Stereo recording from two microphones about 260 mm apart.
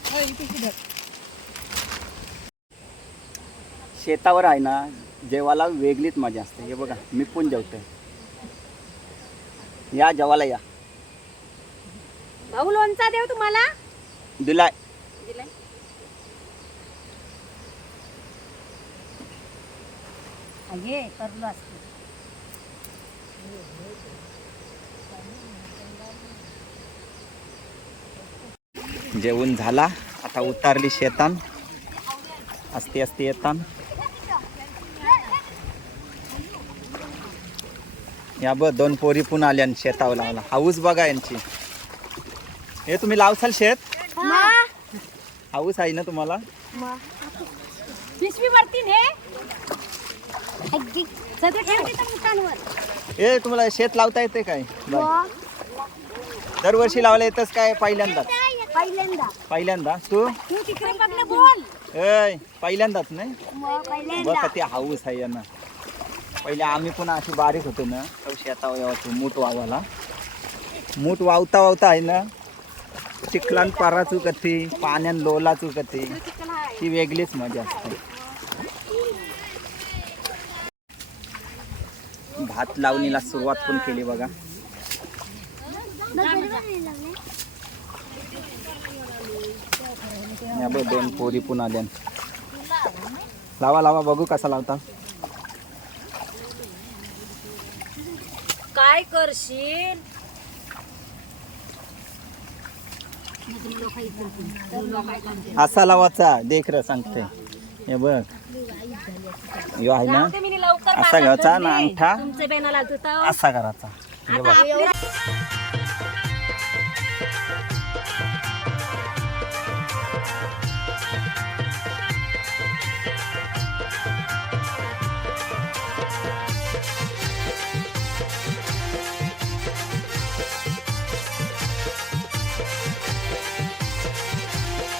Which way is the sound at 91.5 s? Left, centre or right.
Centre.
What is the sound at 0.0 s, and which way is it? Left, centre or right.
Speech, left.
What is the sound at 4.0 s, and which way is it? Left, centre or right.
Speech, centre.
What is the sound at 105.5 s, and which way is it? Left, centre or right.
Speech, centre.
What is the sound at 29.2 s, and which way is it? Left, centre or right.
Speech, centre.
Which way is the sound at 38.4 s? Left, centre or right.
Centre.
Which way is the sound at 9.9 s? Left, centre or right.
Centre.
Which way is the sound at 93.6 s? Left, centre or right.
Centre.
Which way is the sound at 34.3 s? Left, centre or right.
Left.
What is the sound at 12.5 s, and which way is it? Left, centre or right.
Speech, centre.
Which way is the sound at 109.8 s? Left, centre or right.
Centre.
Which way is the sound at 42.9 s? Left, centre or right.
Centre.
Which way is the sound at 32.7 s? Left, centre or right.
Centre.